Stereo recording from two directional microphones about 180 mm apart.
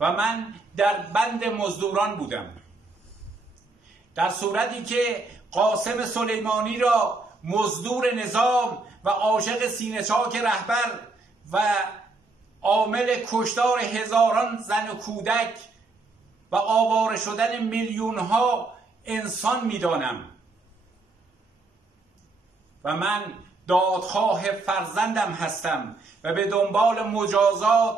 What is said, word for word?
و من در بند مزدوران بودم. در صورتی که قاسم سلیمانی را مزدور نظام و عاشق سینه‌چاک رهبر و عامل کشتار هزاران زن و کودک و آواره شدن میلیون ها انسان میدانم و من دادخواه فرزندم هستم و به دنبال مجازات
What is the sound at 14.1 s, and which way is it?
A man's voice, centre (ahead or behind).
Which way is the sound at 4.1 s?
5° right (ahead or behind).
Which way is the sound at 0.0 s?
5° right (ahead or behind).